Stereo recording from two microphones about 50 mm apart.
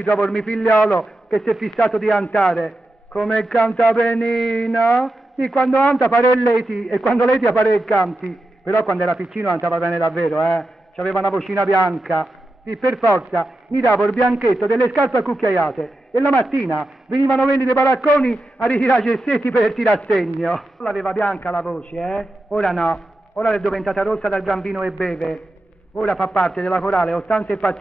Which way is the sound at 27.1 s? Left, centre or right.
Centre.